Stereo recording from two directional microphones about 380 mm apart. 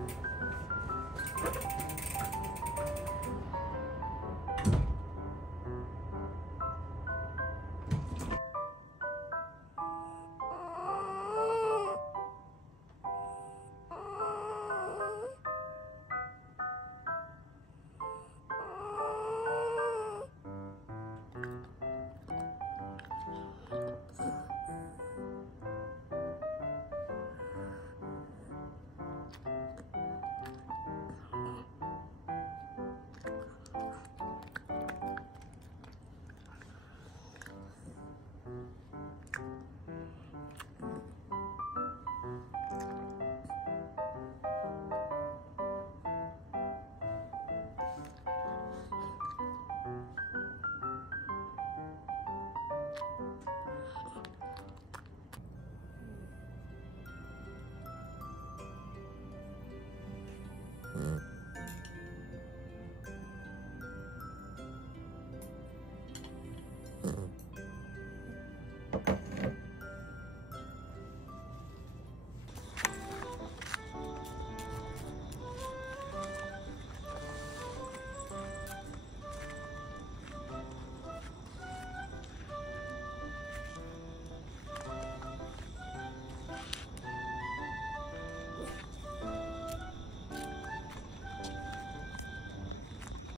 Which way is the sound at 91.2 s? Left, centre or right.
Centre.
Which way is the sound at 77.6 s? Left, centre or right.
Centre.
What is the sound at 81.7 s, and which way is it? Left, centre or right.
Vehicle, centre.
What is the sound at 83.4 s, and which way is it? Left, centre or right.
Music, centre.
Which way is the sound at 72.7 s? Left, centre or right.
Centre.